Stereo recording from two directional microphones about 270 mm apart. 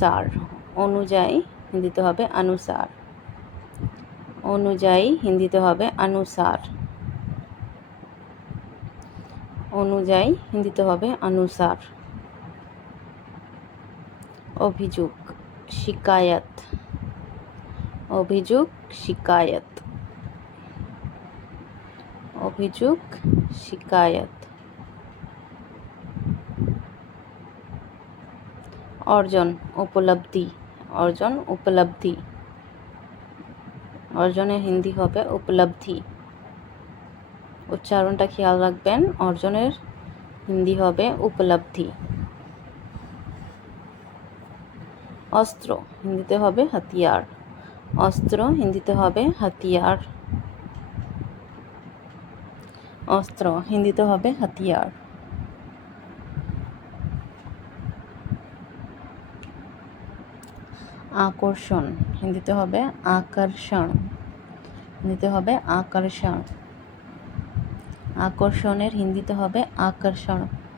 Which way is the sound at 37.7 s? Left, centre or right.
Left.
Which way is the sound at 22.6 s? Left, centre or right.
Left.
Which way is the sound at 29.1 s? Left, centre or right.
Left.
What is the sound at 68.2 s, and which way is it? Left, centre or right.
A woman's voice, left.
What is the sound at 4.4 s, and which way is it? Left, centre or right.
A woman's voice, left.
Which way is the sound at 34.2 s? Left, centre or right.
Left.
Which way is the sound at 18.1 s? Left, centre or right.
Left.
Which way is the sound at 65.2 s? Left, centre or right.
Left.